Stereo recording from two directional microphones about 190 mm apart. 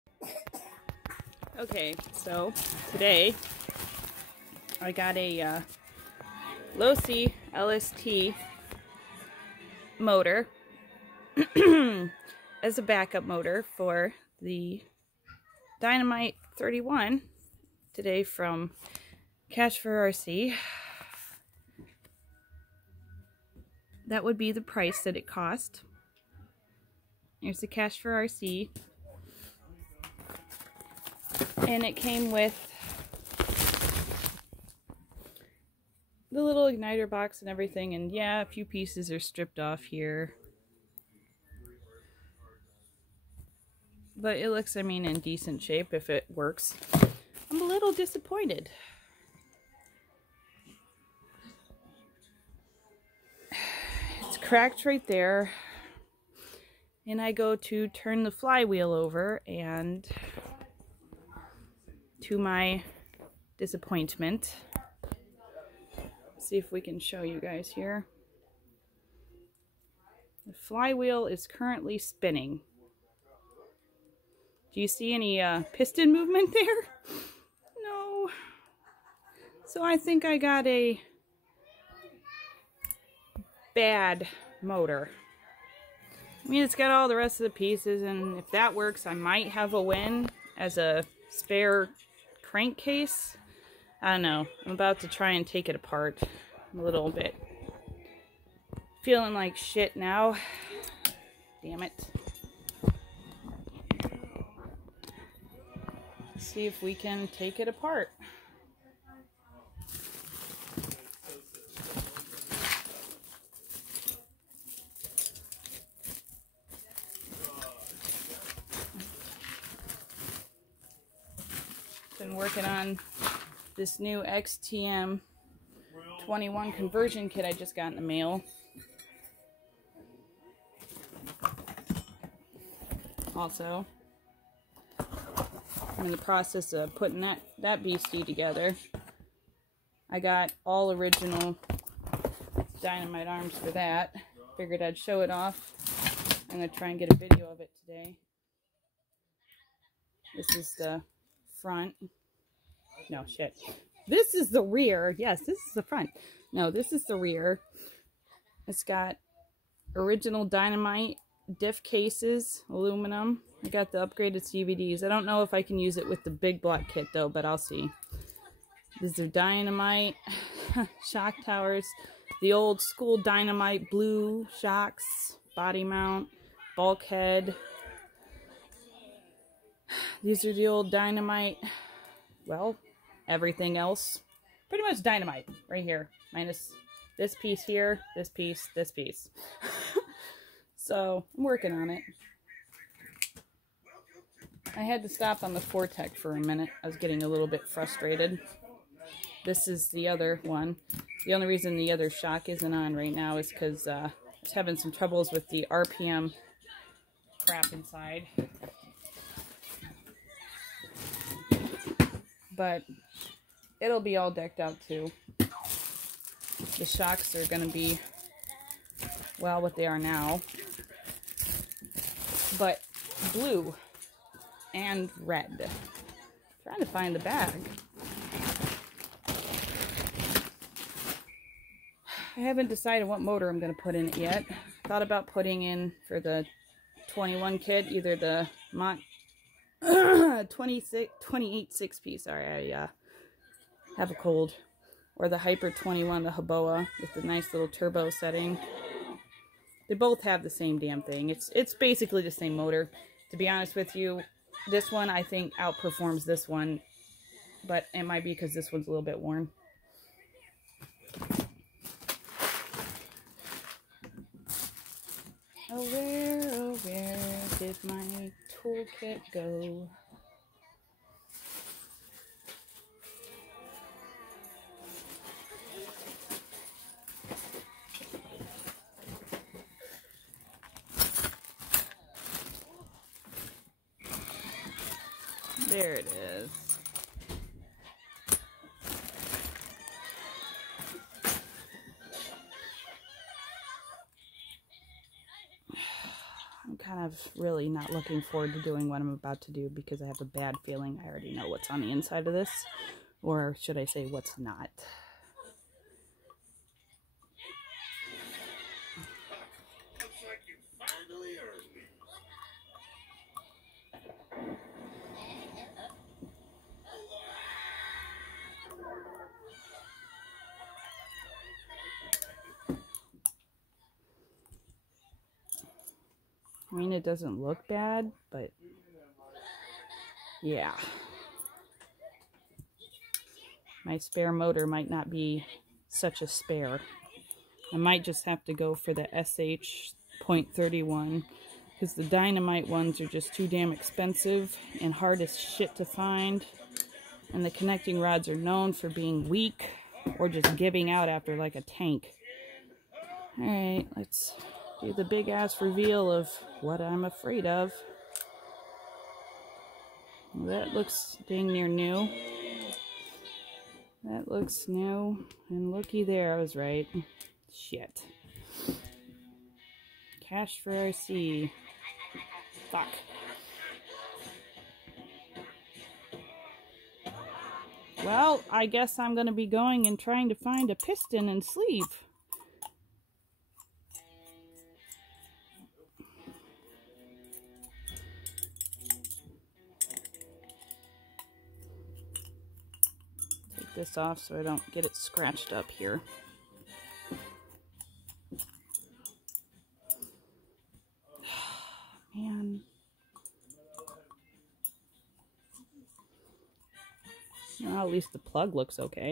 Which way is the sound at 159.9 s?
20° right (ahead or behind).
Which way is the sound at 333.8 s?
25° right (ahead or behind).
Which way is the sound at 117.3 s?
5° right (ahead or behind).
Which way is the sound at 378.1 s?
30° right (ahead or behind).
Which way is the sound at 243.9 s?
20° right (ahead or behind).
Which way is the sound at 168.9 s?
20° right (ahead or behind).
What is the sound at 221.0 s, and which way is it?
Tearing, 45° right (ahead or behind).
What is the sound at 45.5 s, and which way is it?
Speech, 10° left (ahead or behind).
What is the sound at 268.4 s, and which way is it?
Speech, 15° right (ahead or behind).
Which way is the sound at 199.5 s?
25° right (ahead or behind).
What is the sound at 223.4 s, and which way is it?
Speech, 10° right (ahead or behind).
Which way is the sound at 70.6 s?
Centre (ahead or behind).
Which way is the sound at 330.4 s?
25° right (ahead or behind).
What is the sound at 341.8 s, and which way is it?
Speech, 30° right (ahead or behind).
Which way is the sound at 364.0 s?
25° right (ahead or behind).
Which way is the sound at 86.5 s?
5° right (ahead or behind).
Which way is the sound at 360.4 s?
30° right (ahead or behind).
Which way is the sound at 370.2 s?
30° right (ahead or behind).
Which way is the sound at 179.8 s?
25° right (ahead or behind).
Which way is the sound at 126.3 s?
5° right (ahead or behind).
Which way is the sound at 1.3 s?
15° left (ahead or behind).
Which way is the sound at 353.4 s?
30° right (ahead or behind).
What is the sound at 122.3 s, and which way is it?
Speech, centre (ahead or behind).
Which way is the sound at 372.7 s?
35° right (ahead or behind).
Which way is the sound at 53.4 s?
15° right (ahead or behind).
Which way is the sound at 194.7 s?
10° right (ahead or behind).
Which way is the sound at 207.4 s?
10° right (ahead or behind).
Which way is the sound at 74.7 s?
Centre (ahead or behind).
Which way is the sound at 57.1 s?
Centre (ahead or behind).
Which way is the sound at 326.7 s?
25° right (ahead or behind).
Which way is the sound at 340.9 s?
25° right (ahead or behind).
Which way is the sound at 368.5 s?
20° right (ahead or behind).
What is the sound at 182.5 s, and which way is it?
Speech, 20° right (ahead or behind).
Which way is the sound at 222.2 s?
25° right (ahead or behind).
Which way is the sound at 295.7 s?
25° right (ahead or behind).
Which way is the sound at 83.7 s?
5° right (ahead or behind).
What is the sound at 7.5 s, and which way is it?
Speech, 10° left (ahead or behind).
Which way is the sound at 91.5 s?
5° right (ahead or behind).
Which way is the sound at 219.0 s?
25° right (ahead or behind).